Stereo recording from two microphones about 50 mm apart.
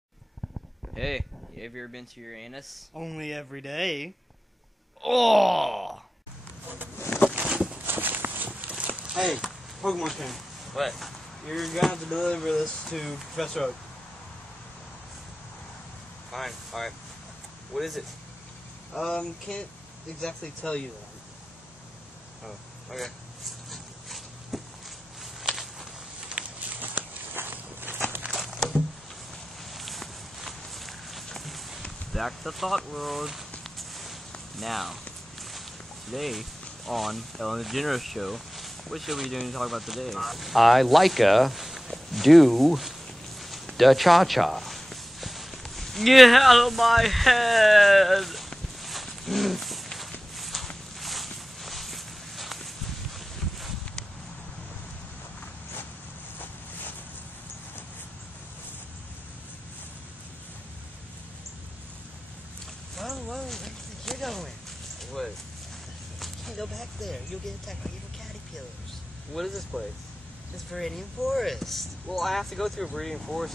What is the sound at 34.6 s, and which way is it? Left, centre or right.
Speech, centre.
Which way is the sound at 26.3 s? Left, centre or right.
Centre.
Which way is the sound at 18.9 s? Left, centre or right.
Centre.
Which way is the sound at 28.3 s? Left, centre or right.
Centre.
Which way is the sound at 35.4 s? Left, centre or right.
Centre.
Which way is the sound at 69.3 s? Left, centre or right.
Centre.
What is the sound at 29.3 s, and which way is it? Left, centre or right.
Walk, centre.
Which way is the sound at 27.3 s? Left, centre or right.
Right.